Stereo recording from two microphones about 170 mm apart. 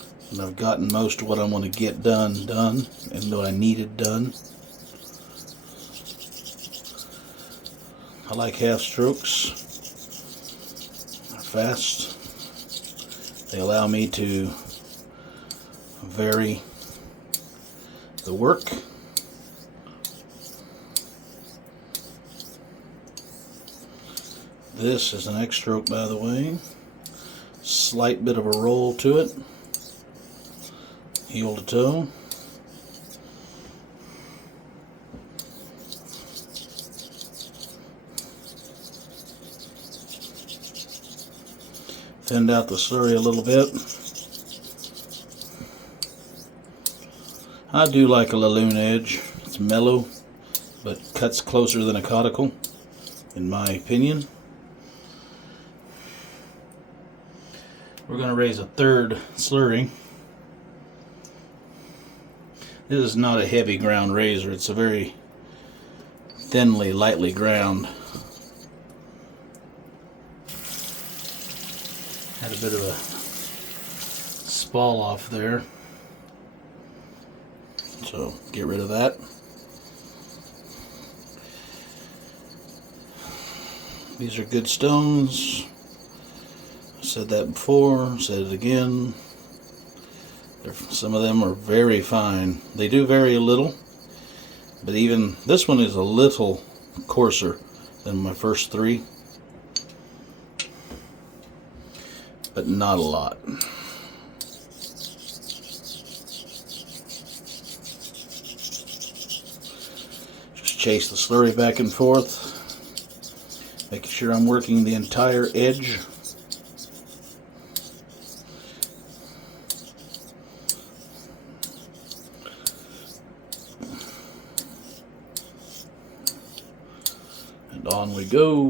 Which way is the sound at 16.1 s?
35° right (ahead or behind).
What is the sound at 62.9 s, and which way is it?
Speech, 55° right (ahead or behind).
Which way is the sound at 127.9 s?
30° right (ahead or behind).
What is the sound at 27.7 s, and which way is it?
Speech, 40° right (ahead or behind).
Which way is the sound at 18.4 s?
35° right (ahead or behind).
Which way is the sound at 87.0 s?
40° right (ahead or behind).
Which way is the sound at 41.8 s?
40° right (ahead or behind).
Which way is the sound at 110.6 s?
35° right (ahead or behind).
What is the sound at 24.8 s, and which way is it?
Speech, 40° right (ahead or behind).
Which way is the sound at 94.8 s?
40° right (ahead or behind).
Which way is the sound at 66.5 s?
30° right (ahead or behind).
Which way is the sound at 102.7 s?
30° right (ahead or behind).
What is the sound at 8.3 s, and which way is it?
Speech, 40° right (ahead or behind).